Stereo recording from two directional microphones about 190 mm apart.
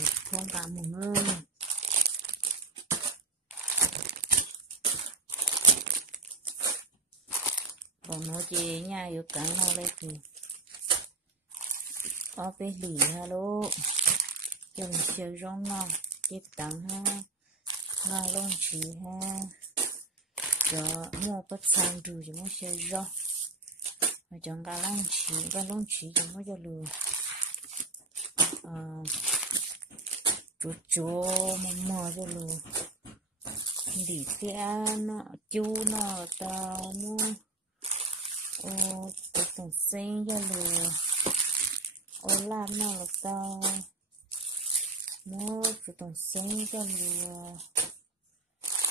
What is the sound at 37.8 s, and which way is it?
Crushing, 30° right (ahead or behind).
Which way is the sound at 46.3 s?
30° right (ahead or behind).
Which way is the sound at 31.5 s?
35° right (ahead or behind).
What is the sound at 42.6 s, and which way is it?
Speech, 30° right (ahead or behind).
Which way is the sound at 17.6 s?
20° right (ahead or behind).